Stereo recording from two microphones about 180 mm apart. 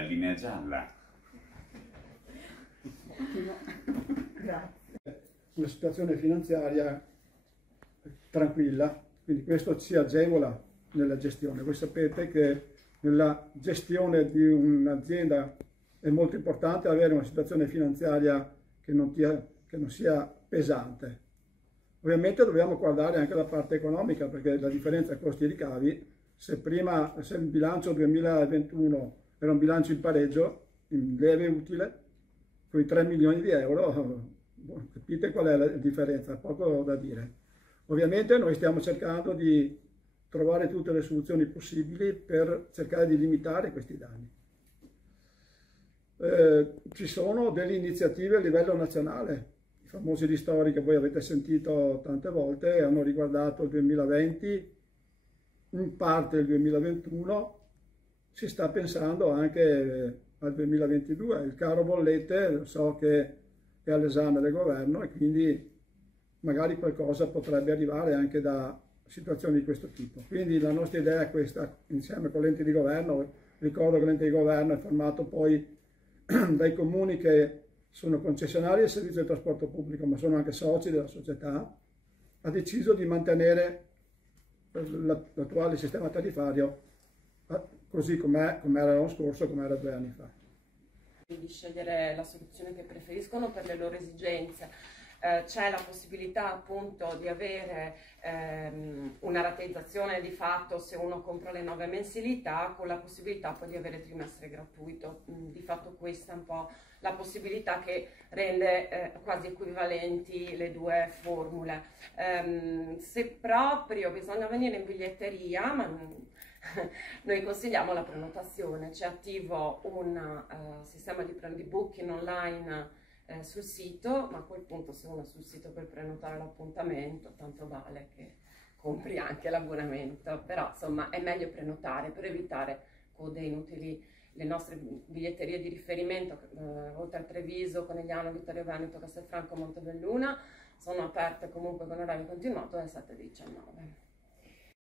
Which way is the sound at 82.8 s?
5° right (ahead or behind).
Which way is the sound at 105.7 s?
Centre (ahead or behind).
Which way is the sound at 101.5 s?
Centre (ahead or behind).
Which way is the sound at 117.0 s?
Centre (ahead or behind).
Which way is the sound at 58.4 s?
5° right (ahead or behind).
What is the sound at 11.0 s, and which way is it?
A man's voice, 5° right (ahead or behind).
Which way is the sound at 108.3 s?
Centre (ahead or behind).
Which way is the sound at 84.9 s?
5° right (ahead or behind).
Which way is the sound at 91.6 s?
20° left (ahead or behind).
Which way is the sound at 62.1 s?
5° right (ahead or behind).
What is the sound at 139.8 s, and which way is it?
Speech, centre (ahead or behind).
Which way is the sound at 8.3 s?
10° right (ahead or behind).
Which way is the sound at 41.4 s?
Centre (ahead or behind).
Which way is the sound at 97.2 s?
Centre (ahead or behind).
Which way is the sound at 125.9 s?
Centre (ahead or behind).